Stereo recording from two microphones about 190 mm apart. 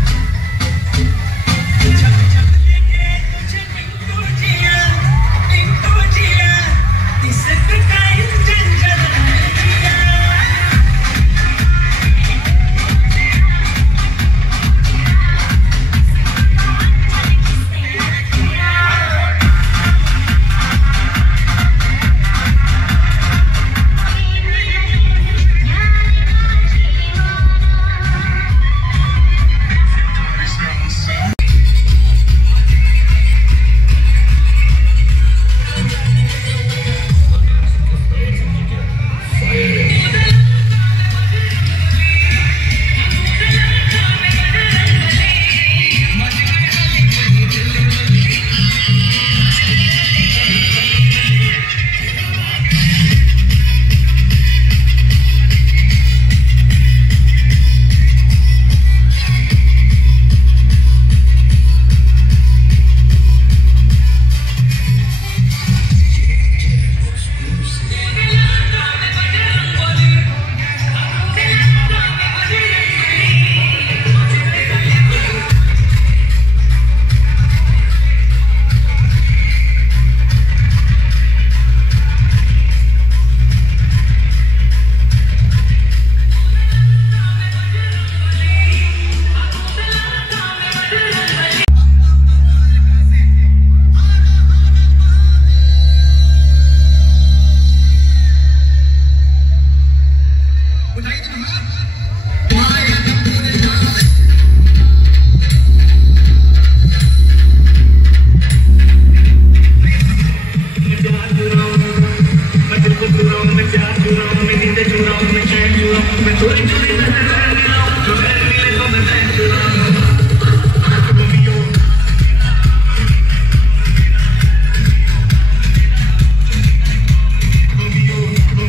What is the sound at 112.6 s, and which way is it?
Music, 15° left (ahead or behind).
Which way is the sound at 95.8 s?
70° left (ahead or behind).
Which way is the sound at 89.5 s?
15° left (ahead or behind).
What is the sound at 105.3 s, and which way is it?
Music, 65° left (ahead or behind).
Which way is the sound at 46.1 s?
35° left (ahead or behind).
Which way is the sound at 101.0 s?
65° left (ahead or behind).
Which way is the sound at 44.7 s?
65° left (ahead or behind).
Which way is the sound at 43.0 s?
85° left.